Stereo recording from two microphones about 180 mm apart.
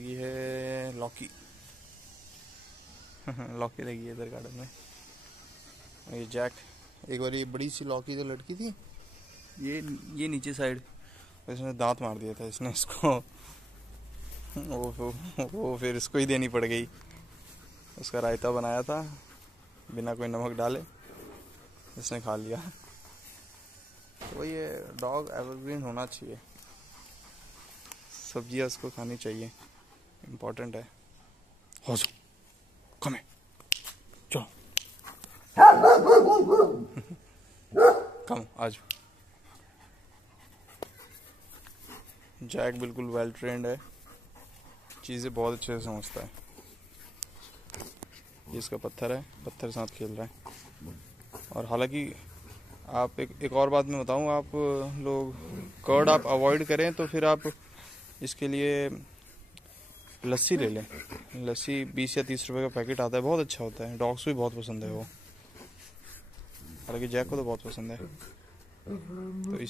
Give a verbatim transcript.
ये है Lockie Lockie लगी है इधर गार्डन में। ये जैक, एक बार ये बड़ी सी लॉकी जो लटकी थी ये ये नीचे साइड, इसने दांत मार दिया था इसने इसको वो, वो फिर इसको ही देनी पड़ गई। उसका रायता बनाया था बिना कोई नमक डाले, इसने खा लिया। तो ये डॉग एवरग्रीन होना चाहिए, सब्जियां उसको खानी चाहिए, इम्पोर्टेंट है। हो जाओ कम है, चलो कम आज। जैक बिल्कुल वेल ट्रेंड है, चीज़ें बहुत अच्छे से समझता है। ये इसका पत्थर है, पत्थर के साथ खेल रहा है। और हालांकि आप एक एक और बात मैं बताऊं, आप लोग कर्ड आप अवॉइड करें तो फिर आप इसके लिए लस्सी ले लें। लस्सी बीस या तीस रुपए का पैकेट आता है, बहुत अच्छा होता है, डॉग्स भी बहुत पसंद है वो, हालांकि जैक को तो बहुत पसंद है। तो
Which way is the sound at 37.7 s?
5° right (ahead or behind).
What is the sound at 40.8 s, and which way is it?
Dog, 25° left (ahead or behind).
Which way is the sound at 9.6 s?
10° right (ahead or behind).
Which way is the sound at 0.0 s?
10° right (ahead or behind).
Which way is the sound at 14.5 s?
Centre (ahead or behind).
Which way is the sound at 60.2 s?
5° right (ahead or behind).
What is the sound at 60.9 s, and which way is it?
Speech, 10° left (ahead or behind).